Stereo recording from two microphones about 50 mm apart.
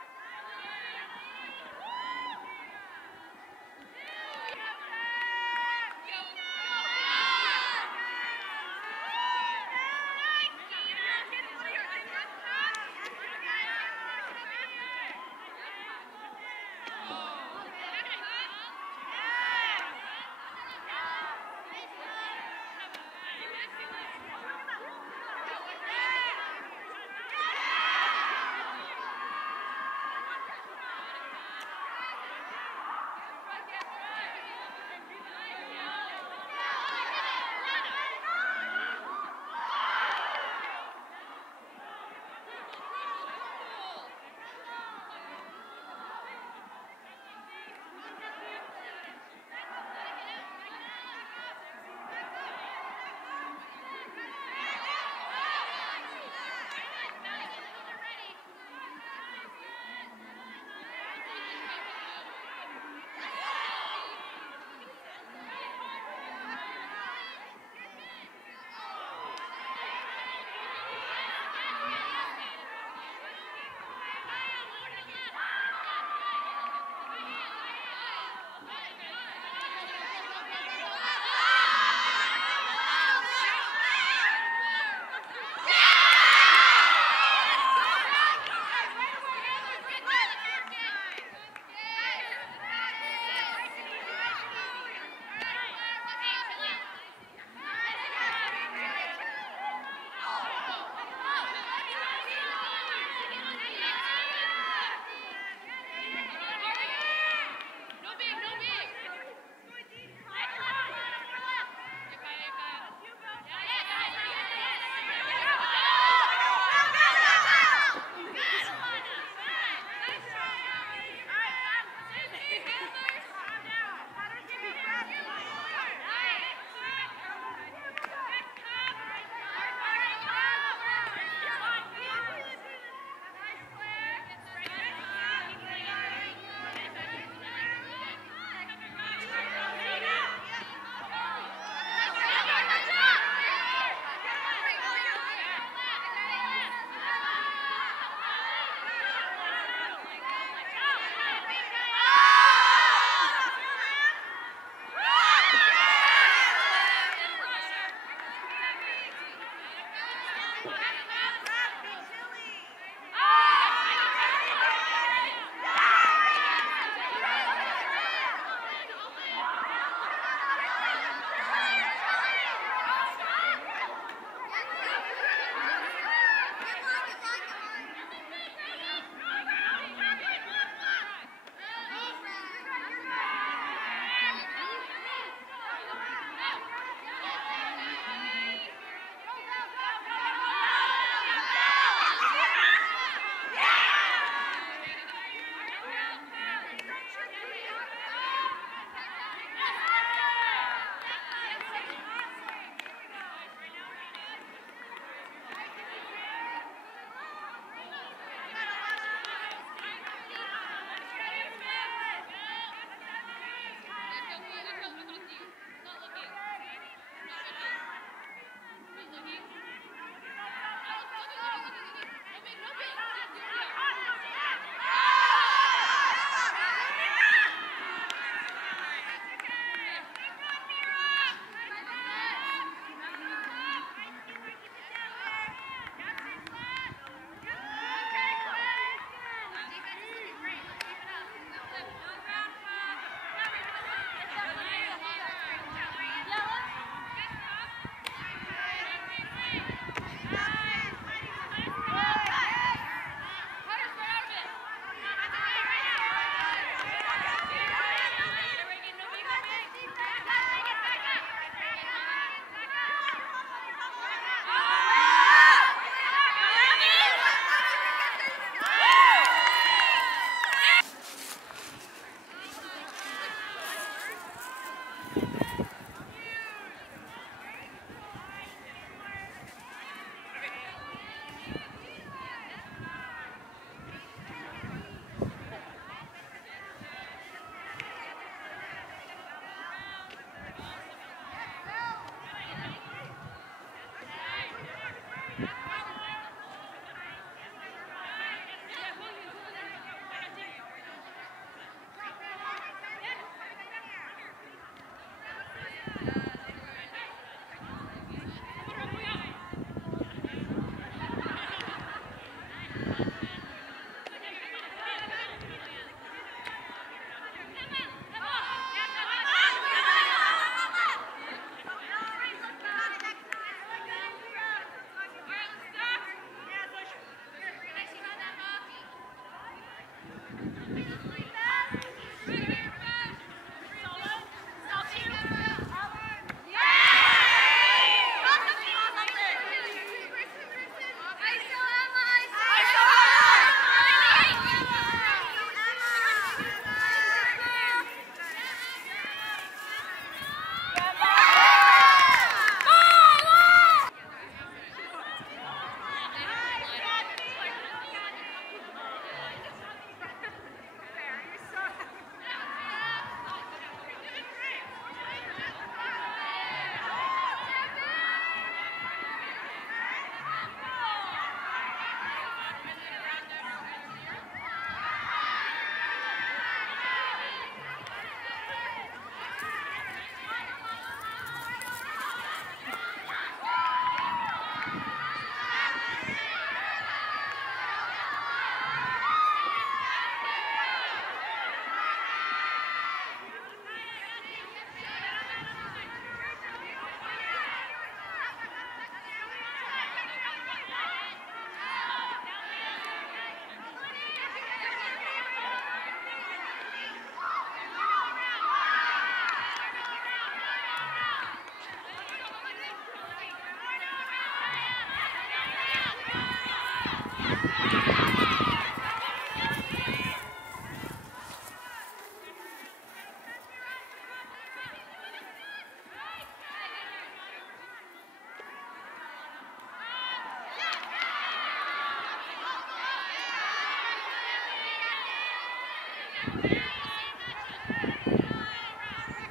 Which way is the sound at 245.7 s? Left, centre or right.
Centre.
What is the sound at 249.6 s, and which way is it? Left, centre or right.
Run, centre.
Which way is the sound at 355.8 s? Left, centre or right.
Centre.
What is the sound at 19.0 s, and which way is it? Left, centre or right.
Crowd, centre.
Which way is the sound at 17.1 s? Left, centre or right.
Right.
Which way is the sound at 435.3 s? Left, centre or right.
Centre.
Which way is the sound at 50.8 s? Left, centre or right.
Centre.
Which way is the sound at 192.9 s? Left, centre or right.
Centre.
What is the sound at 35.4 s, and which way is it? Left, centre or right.
Chatter, centre.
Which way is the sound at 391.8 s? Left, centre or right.
Centre.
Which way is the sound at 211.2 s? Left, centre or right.
Centre.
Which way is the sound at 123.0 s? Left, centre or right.
Centre.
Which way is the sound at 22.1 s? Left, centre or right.
Centre.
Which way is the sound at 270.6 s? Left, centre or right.
Right.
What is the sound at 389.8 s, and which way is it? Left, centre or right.
Crowd, centre.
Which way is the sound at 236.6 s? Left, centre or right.
Centre.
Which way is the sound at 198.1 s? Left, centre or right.
Centre.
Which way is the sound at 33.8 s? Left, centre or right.
Centre.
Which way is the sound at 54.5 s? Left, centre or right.
Centre.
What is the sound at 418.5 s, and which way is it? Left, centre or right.
Run, centre.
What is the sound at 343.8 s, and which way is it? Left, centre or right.
Run, centre.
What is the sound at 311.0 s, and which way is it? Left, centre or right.
Fowl, centre.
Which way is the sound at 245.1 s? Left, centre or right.
Centre.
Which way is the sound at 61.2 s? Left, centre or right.
Centre.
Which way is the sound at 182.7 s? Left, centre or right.
Centre.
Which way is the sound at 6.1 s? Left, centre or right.
Centre.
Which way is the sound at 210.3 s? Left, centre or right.
Centre.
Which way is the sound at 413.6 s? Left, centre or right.
Centre.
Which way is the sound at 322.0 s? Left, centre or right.
Centre.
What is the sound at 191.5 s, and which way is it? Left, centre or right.
Crowd, centre.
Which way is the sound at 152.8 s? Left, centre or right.
Centre.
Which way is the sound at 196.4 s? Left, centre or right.
Centre.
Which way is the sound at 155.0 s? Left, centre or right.
Centre.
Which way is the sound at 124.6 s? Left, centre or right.
Centre.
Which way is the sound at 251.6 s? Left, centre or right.
Right.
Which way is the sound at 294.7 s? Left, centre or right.
Centre.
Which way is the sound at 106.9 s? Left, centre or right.
Centre.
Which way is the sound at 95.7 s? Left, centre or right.
Centre.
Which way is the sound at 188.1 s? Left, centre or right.
Centre.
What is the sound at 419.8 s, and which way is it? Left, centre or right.
Run, right.